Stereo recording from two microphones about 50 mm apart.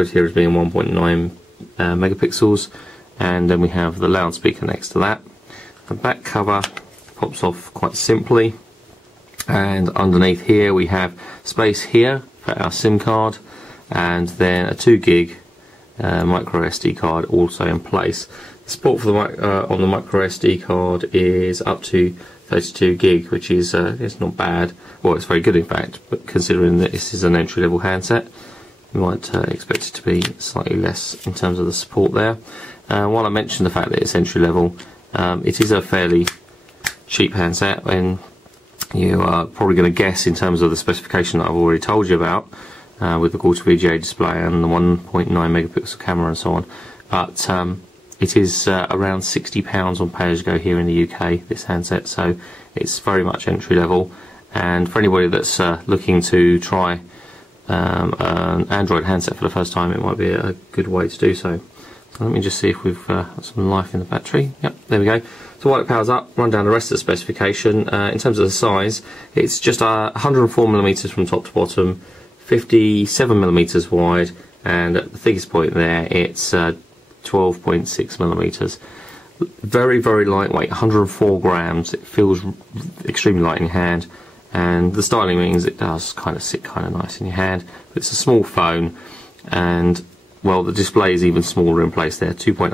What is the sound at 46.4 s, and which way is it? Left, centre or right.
Speech, left.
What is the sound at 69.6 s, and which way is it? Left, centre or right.
Speech, centre.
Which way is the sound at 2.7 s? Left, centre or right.
Left.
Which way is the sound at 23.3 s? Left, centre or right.
Centre.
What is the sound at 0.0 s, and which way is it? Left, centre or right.
Speech, centre.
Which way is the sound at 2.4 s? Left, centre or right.
Centre.